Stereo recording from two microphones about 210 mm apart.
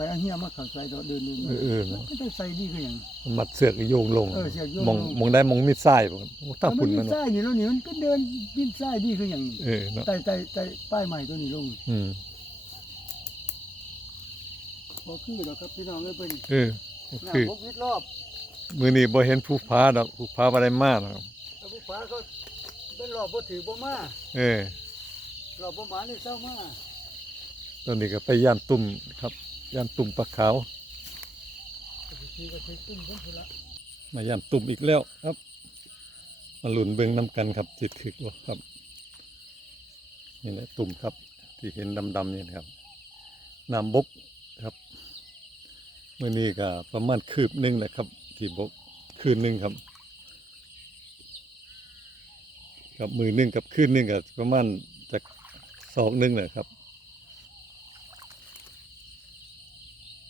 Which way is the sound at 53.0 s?
35° right (ahead or behind).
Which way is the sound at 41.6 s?
10° right (ahead or behind).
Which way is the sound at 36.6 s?
30° right (ahead or behind).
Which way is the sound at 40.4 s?
25° right (ahead or behind).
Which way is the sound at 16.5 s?
Centre (ahead or behind).